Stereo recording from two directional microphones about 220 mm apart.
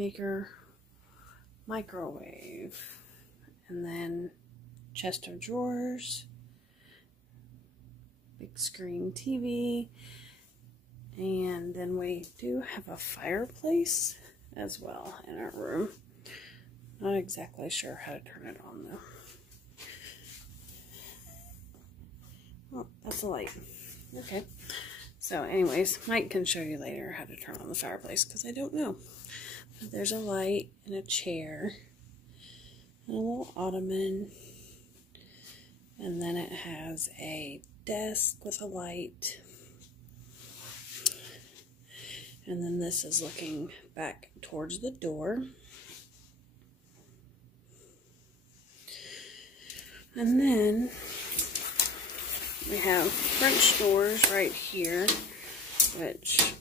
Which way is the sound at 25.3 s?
15° left (ahead or behind).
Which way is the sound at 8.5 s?
Centre (ahead or behind).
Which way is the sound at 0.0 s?
Centre (ahead or behind).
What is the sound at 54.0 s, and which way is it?
Speech, 5° left (ahead or behind).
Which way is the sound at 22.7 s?
30° left (ahead or behind).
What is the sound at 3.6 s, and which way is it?
Speech, centre (ahead or behind).